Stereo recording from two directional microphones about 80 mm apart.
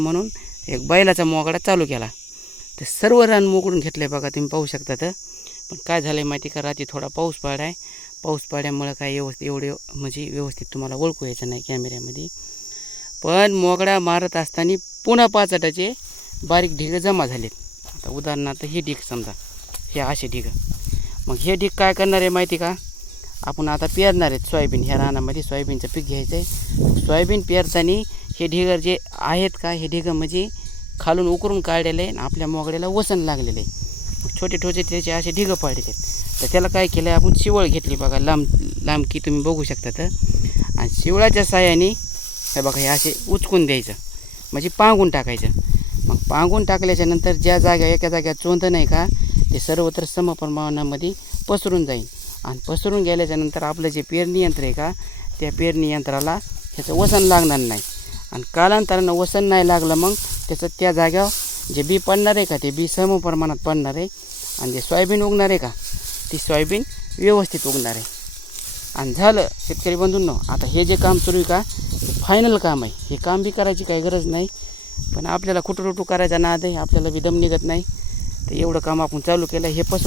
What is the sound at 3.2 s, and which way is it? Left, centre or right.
Speech, left.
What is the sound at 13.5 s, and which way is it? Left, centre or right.
Speech, centre.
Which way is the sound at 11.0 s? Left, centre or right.
Left.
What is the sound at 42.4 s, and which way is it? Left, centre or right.
Speech, left.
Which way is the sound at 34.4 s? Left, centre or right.
Centre.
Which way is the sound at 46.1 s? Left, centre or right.
Left.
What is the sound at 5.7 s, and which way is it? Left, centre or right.
Speech, centre.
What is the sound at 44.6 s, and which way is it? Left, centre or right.
Speech, left.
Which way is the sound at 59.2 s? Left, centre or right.
Left.